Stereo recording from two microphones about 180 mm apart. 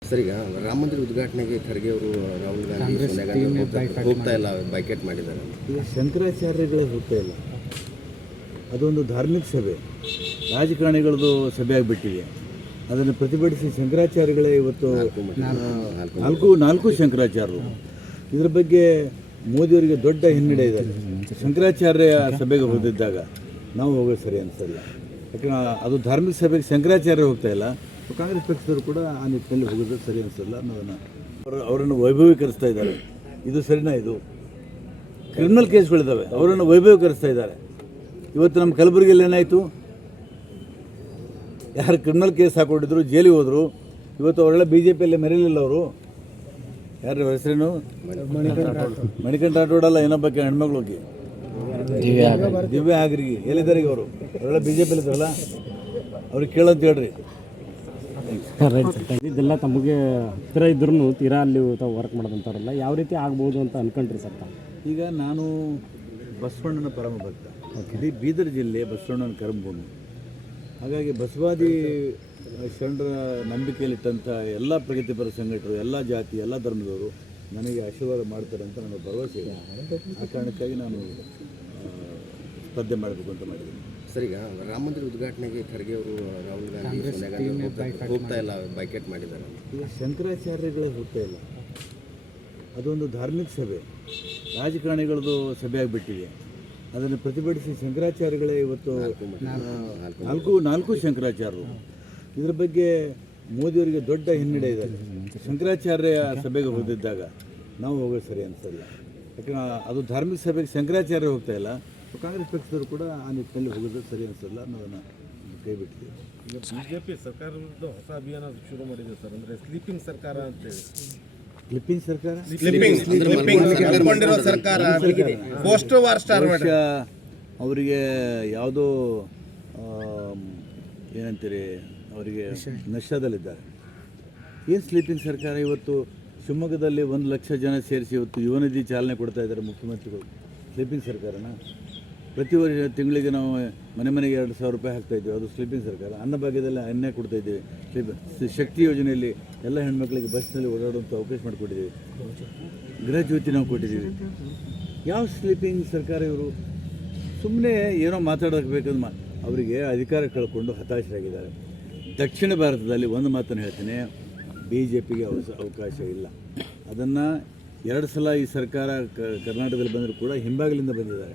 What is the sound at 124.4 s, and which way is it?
Speech, 90° right.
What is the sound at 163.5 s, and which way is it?
A man's voice, 10° right (ahead or behind).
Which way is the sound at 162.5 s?
35° right (ahead or behind).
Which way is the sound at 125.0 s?
50° right (ahead or behind).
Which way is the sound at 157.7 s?
35° right (ahead or behind).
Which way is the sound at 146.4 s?
40° right (ahead or behind).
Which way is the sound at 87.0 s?
60° right (ahead or behind).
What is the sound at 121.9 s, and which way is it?
Speech, 20° right (ahead or behind).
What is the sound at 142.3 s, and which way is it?
A man's voice, 35° right (ahead or behind).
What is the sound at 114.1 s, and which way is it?
A man's voice, 40° right (ahead or behind).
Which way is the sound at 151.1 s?
35° right (ahead or behind).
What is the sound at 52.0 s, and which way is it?
A man's voice, 45° right (ahead or behind).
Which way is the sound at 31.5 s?
35° right (ahead or behind).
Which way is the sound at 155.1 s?
15° right (ahead or behind).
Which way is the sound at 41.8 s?
30° right (ahead or behind).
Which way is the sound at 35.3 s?
35° right (ahead or behind).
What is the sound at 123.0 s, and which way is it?
A man's voice, 60° right (ahead or behind).